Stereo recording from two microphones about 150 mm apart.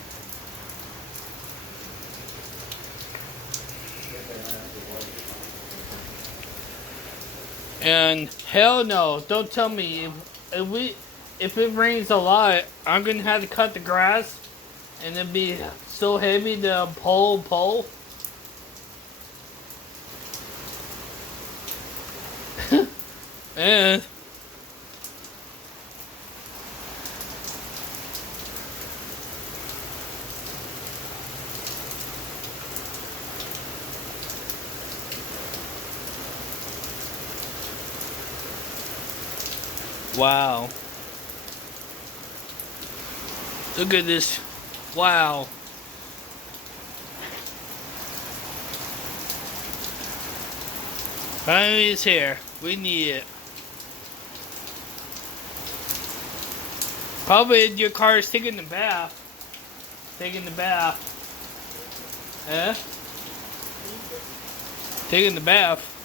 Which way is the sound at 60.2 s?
15° left (ahead or behind).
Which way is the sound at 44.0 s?
10° left (ahead or behind).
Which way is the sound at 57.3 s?
15° left (ahead or behind).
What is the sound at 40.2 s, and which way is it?
Speech, 20° left (ahead or behind).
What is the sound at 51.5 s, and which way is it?
Speech, 5° left (ahead or behind).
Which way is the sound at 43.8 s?
10° left (ahead or behind).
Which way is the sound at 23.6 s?
10° left (ahead or behind).